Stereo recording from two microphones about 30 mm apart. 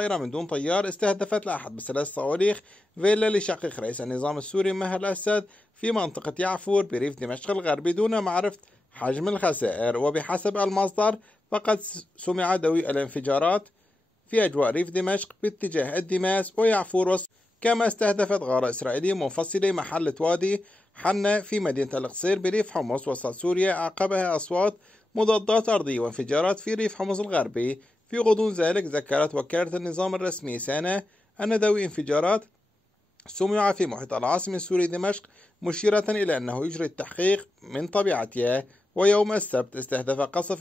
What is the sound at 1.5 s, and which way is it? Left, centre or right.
Speech, left.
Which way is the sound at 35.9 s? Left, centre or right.
Left.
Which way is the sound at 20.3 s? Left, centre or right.
Left.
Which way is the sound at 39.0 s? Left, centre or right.
Left.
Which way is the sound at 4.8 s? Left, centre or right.
Left.